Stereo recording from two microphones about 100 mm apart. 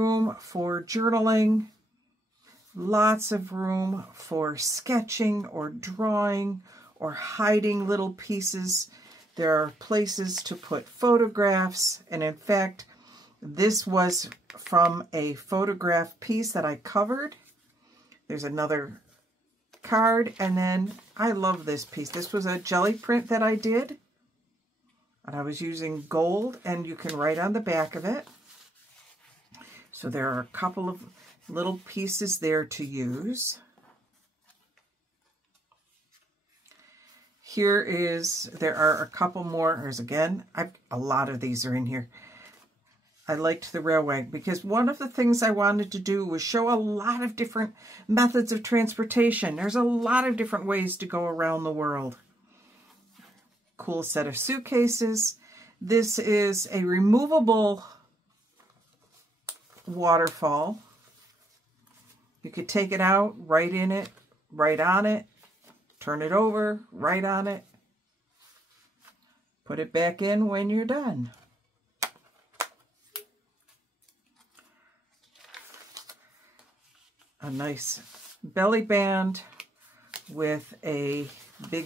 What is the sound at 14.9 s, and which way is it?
Speech, 35° right (ahead or behind).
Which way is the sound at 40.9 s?
30° right (ahead or behind).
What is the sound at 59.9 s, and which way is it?
Speech, 35° right (ahead or behind).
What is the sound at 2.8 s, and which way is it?
Speech, 30° right (ahead or behind).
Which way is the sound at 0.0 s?
40° right (ahead or behind).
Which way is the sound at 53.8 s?
25° right (ahead or behind).